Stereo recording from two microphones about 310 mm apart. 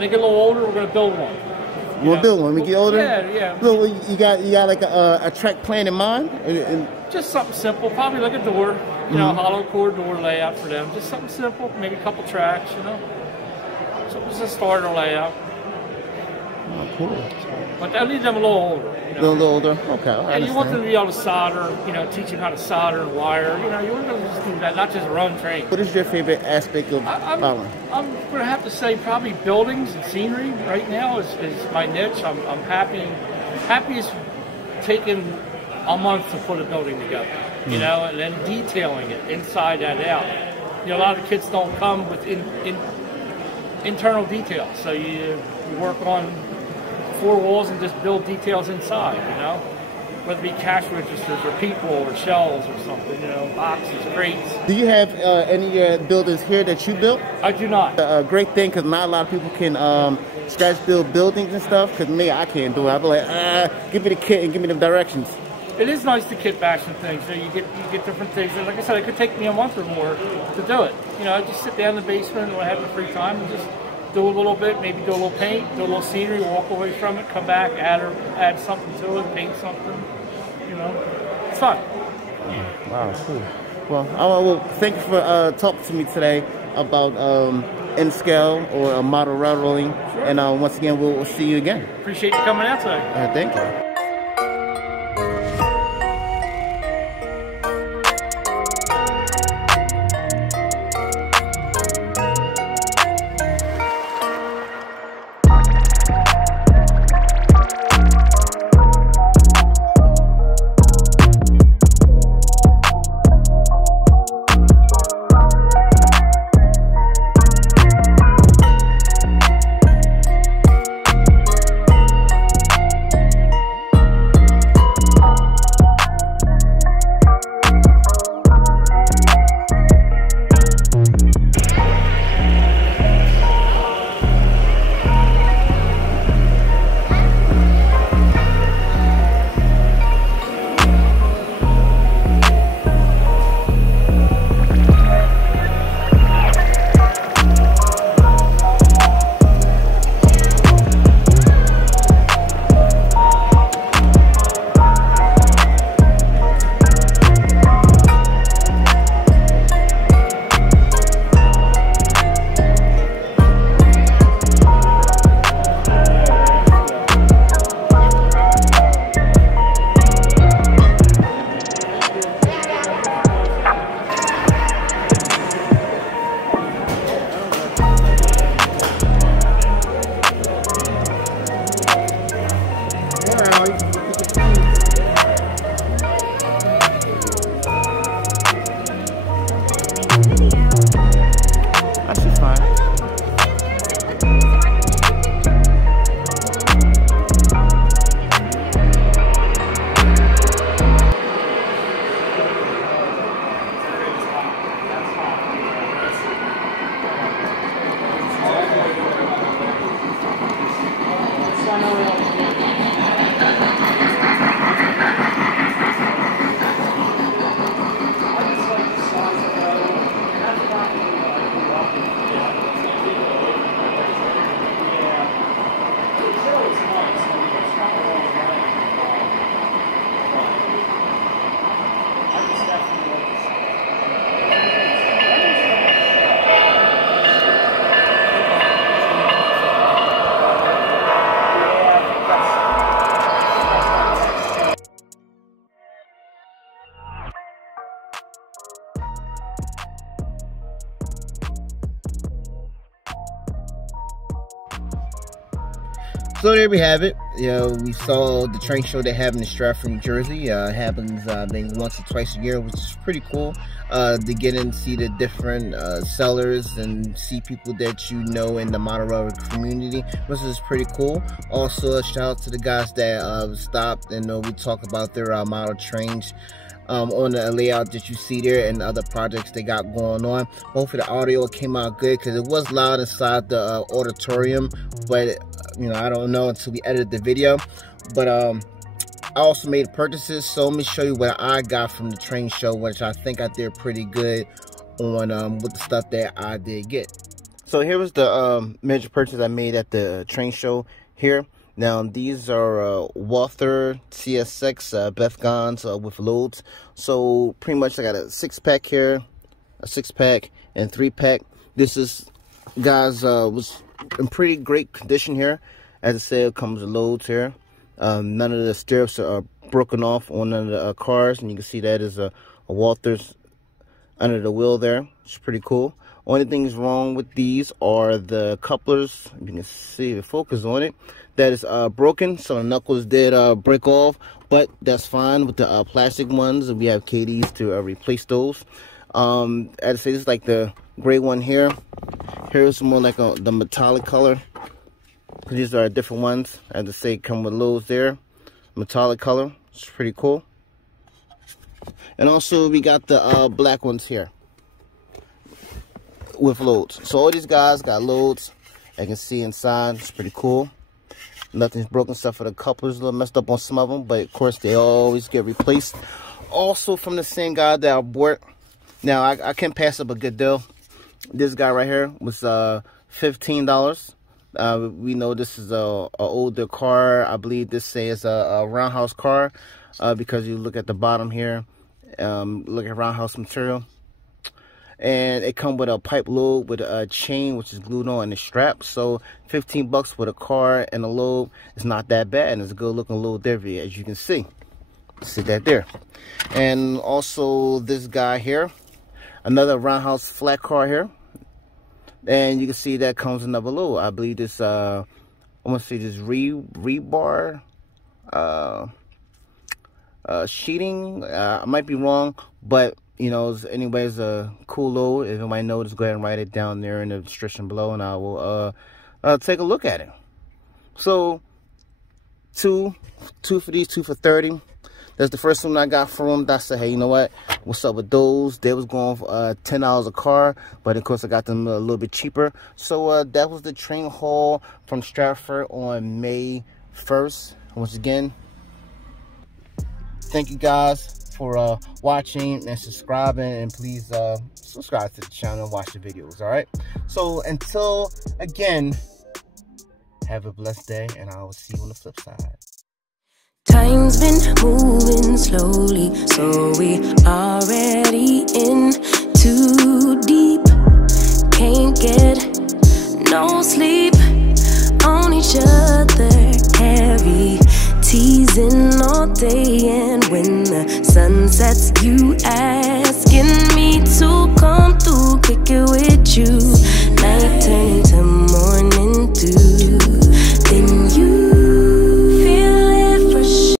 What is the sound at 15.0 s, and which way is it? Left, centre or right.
Speech, centre.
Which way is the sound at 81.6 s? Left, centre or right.
Centre.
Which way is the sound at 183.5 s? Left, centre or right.
Centre.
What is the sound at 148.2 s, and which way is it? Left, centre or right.
Music, centre.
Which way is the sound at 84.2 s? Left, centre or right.
Centre.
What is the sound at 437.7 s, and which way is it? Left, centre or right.
Speech, centre.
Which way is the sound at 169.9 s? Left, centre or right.
Centre.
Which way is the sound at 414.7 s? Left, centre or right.
Centre.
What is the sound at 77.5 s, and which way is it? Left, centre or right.
Speech, centre.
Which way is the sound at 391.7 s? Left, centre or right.
Centre.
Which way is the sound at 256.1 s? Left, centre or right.
Centre.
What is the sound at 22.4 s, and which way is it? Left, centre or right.
Speech, centre.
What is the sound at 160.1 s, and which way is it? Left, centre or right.
Music, centre.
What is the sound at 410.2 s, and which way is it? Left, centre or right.
Speech, centre.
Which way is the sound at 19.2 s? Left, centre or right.
Centre.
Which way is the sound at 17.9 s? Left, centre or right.
Centre.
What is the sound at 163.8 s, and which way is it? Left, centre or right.
Music, centre.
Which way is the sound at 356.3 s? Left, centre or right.
Centre.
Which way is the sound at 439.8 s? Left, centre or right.
Centre.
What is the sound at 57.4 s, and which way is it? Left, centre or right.
Speech, centre.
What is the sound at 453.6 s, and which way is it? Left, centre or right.
Music, centre.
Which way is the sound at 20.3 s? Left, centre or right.
Centre.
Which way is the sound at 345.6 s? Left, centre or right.
Centre.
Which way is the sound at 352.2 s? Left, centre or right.
Left.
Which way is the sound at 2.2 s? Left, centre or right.
Centre.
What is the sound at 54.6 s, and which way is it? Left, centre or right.
Speech, centre.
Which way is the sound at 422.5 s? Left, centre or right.
Centre.